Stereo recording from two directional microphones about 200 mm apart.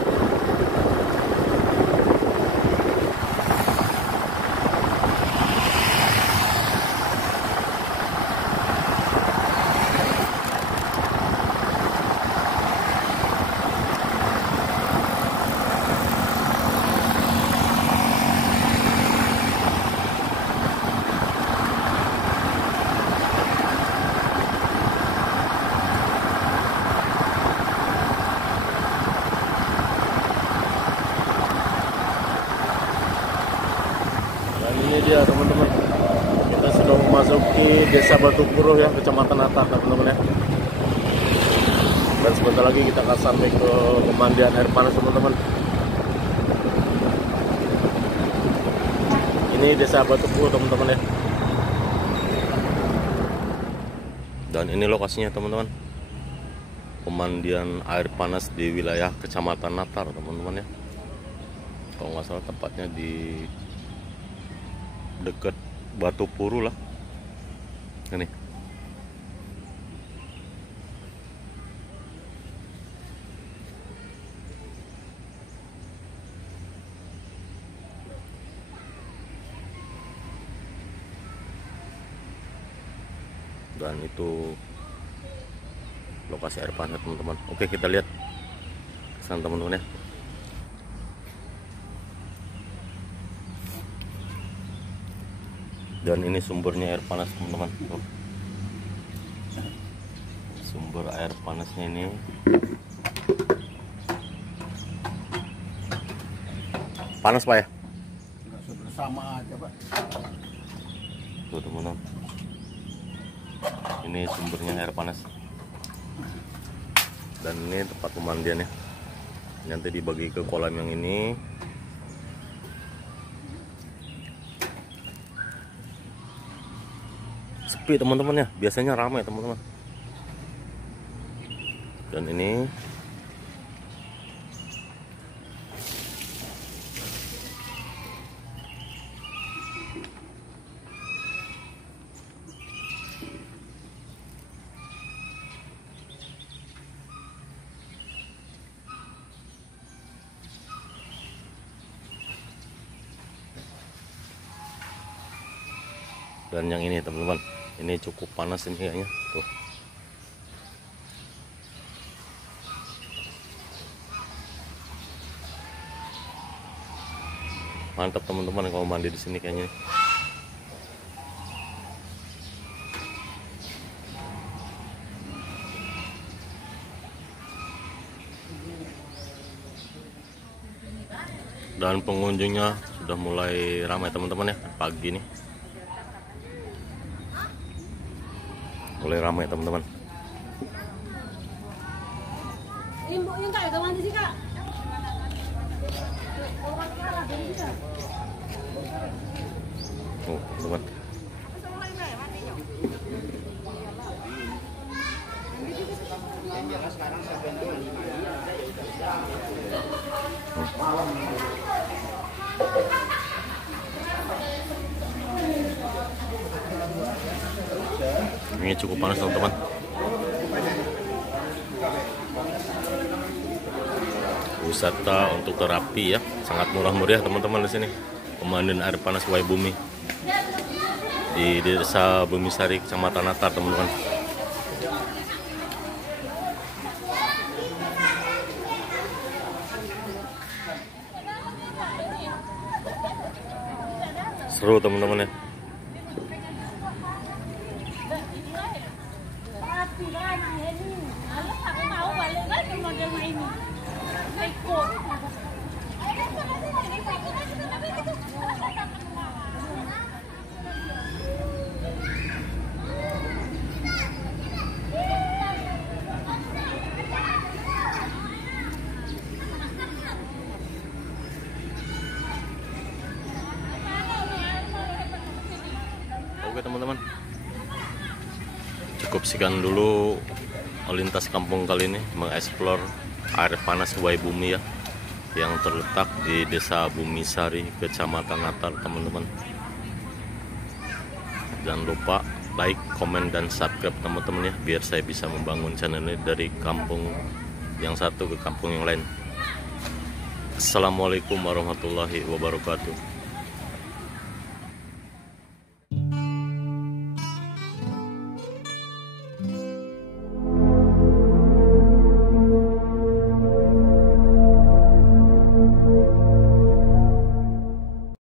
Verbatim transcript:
Ini dia teman-teman, kita sudah memasuki Desa Batu Puruh ya, Kecamatan Atah teman-teman ya. Dan sebentar lagi kita akan sampai ke pemandian air panas teman-teman. Ini Desa Batu Puruh teman-teman ya. Dan ini lokasinya teman-teman, pemandian air panas di wilayah Kecamatan Natar teman-teman ya. Kalau nggak salah tepatnya di dekat Batu Puruh lah. Ini dan itu lokasi air panas teman-teman. Oke, kita lihat kesana teman-teman ya. Dan ini sumbernya air panas teman-teman. Sumber air panasnya ini panas Pak ya? Sama aja Pak. Tuh teman-teman, ini sumbernya air panas. Dan ini tempat pemandiannya. Nanti dibagi ke kolam yang ini. Sepi teman-teman ya, biasanya ramai teman-teman. Dan ini dan yang ini teman-teman, ini cukup panas ini kayaknya tuh. Mantap teman-teman kalau mandi di sini kayaknya. Dan pengunjungnya sudah mulai ramai teman-teman ya, pagi nih. Mulai ramai teman-teman. Ibu yang Kak, ada mandi sih Kak? Oh, teman. Ini cukup panas teman-teman. Wisata untuk terapi ya, sangat murah meriah teman-teman di sini. Pemandian air panas Wai Bumi di Desa Bumisari, Kecamatan Natar teman-teman. Seru teman-teman ya. Oke teman-teman, cukup sekian dulu lintas kampung kali ini, mengeksplor air panas Wai Bumi ya, yang terletak di Desa Bumisari, Kecamatan Natar teman-teman. Jangan lupa like, komen, dan subscribe teman-teman ya, biar saya bisa membangun channel ini dari kampung yang satu ke kampung yang lain. Assalamualaikum warahmatullahi wabarakatuh.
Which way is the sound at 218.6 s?
Centre (ahead or behind).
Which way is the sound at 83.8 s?
10° left (ahead or behind).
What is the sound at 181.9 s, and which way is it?
Speech, 5° left (ahead or behind).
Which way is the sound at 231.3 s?
Centre (ahead or behind).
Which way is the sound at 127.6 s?
10° left (ahead or behind).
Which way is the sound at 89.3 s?
10° left (ahead or behind).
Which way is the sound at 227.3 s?
Centre (ahead or behind).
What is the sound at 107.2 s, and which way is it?
Speech, 10° left (ahead or behind).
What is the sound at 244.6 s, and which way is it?
Speech, 5° left (ahead or behind).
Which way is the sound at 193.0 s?
15° left (ahead or behind).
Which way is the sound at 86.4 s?
10° left (ahead or behind).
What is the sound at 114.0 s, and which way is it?
Speech, 10° left (ahead or behind).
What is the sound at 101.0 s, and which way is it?
Speech, 5° left (ahead or behind).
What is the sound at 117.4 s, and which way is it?
Speech, 15° left (ahead or behind).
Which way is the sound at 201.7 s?
15° left (ahead or behind).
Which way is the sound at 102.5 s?
40° left (ahead or behind).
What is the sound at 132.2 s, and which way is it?
Speech, 15° left (ahead or behind).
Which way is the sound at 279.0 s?
Centre (ahead or behind).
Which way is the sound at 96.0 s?
10° left (ahead or behind).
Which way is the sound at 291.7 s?
5° left (ahead or behind).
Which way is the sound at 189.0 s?
10° left (ahead or behind).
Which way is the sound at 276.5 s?
Centre (ahead or behind).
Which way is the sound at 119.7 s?
15° left (ahead or behind).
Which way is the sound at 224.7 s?
Centre (ahead or behind).